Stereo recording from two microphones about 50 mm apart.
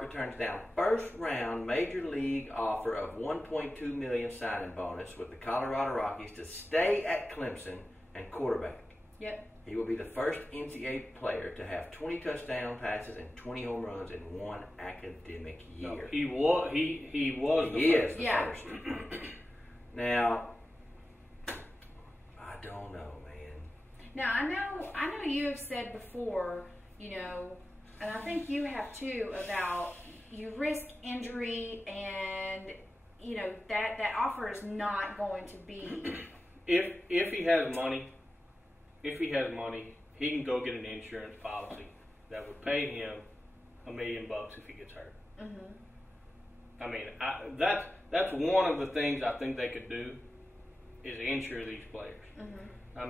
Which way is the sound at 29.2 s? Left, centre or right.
Left.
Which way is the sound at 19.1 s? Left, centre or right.
Right.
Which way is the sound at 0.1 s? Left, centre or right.
Left.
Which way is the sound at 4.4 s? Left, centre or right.
Left.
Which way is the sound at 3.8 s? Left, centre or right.
Centre.